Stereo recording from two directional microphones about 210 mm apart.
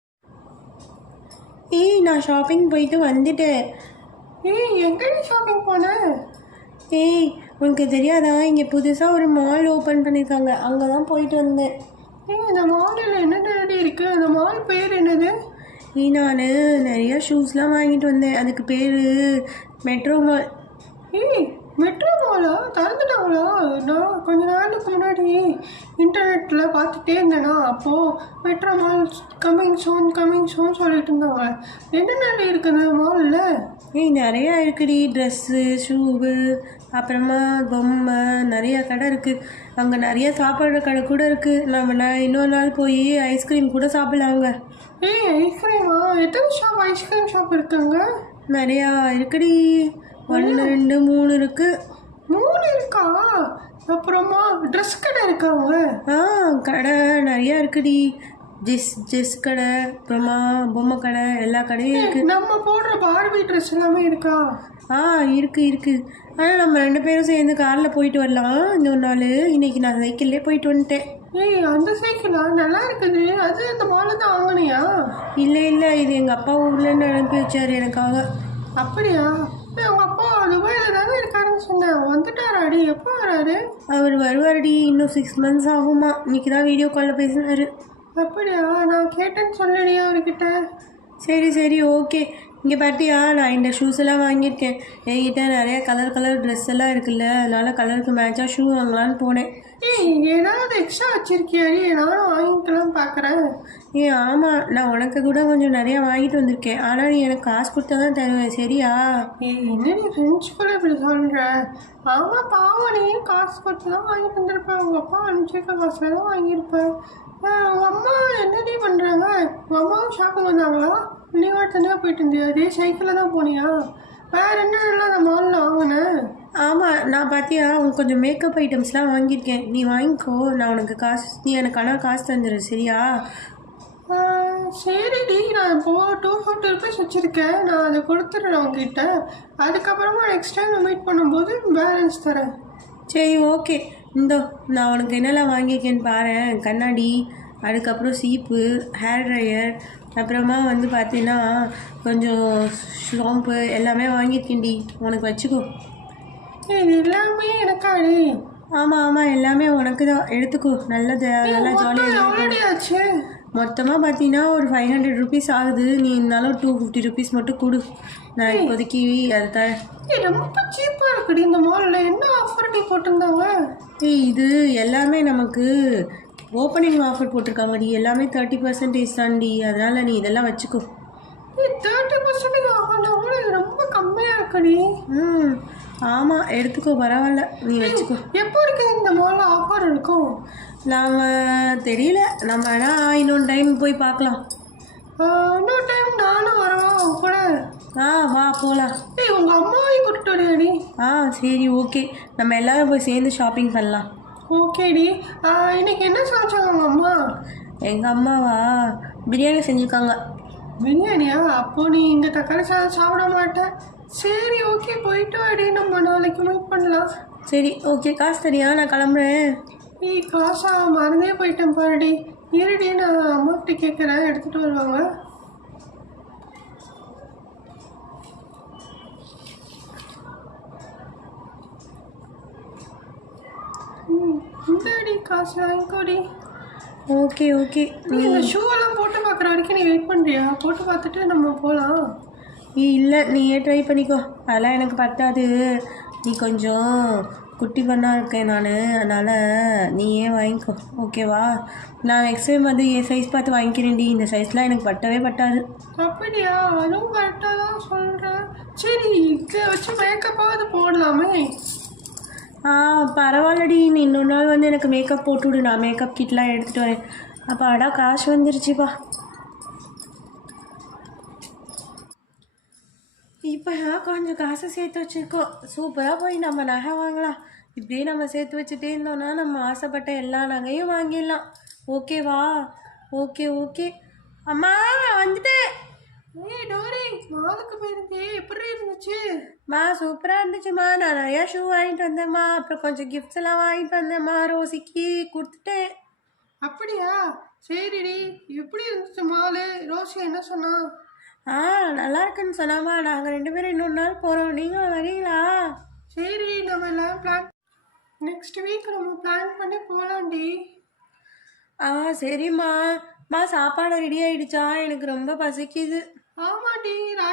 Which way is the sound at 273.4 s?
40° left (ahead or behind).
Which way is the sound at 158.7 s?
40° left (ahead or behind).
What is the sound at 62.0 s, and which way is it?
A woman's voice, 60° right (ahead or behind).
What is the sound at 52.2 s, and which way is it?
A woman's voice, 65° right (ahead or behind).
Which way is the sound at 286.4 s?
60° right (ahead or behind).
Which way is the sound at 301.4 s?
40° left (ahead or behind).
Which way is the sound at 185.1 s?
45° left (ahead or behind).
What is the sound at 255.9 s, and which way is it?
Speech, 60° right (ahead or behind).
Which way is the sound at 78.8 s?
60° right (ahead or behind).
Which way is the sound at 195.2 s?
65° right (ahead or behind).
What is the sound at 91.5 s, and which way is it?
A woman's voice, 45° left (ahead or behind).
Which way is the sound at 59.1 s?
40° left (ahead or behind).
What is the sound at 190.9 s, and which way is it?
Speech, 40° left (ahead or behind).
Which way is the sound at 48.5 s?
40° left (ahead or behind).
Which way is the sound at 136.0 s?
60° right (ahead or behind).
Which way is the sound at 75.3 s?
40° left (ahead or behind).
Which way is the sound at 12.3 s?
65° right (ahead or behind).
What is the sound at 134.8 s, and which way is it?
Speech, 60° right (ahead or behind).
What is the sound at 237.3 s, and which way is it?
A woman's voice, 40° left (ahead or behind).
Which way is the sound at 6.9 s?
40° left (ahead or behind).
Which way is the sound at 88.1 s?
60° right (ahead or behind).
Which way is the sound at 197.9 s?
40° left (ahead or behind).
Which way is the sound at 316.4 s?
60° right (ahead or behind).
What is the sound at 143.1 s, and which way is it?
A woman's voice, 45° left (ahead or behind).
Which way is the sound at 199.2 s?
60° right (ahead or behind).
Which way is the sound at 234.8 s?
60° right (ahead or behind).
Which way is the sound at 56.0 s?
40° left (ahead or behind).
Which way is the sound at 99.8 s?
60° right (ahead or behind).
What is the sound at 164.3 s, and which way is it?
A woman's voice, 40° left (ahead or behind).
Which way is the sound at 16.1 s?
45° left (ahead or behind).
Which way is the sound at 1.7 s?
40° left (ahead or behind).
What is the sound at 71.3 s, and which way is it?
A woman's voice, 60° right (ahead or behind).